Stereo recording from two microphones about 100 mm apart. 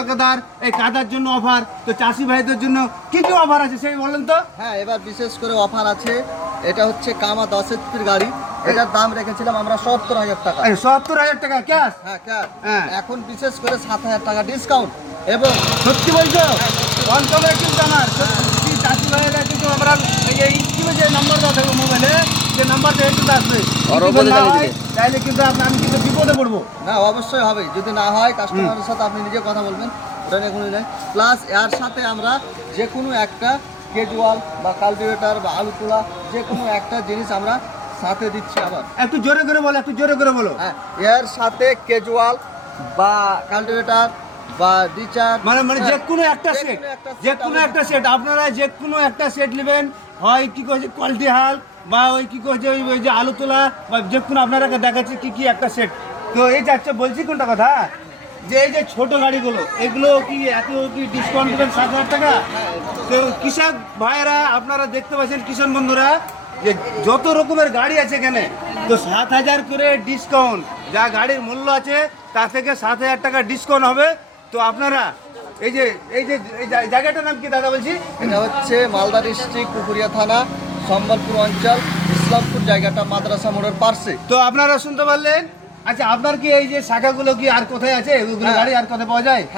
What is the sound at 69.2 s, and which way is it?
A man's voice, 90° right.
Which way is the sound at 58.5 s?
60° right (ahead or behind).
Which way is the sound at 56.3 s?
35° right (ahead or behind).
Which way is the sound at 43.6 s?
55° right (ahead or behind).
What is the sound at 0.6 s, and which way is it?
A man's voice, 70° right (ahead or behind).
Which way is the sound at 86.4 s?
65° right (ahead or behind).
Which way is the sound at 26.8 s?
55° right (ahead or behind).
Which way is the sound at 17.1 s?
55° right (ahead or behind).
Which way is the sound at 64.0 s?
55° right (ahead or behind).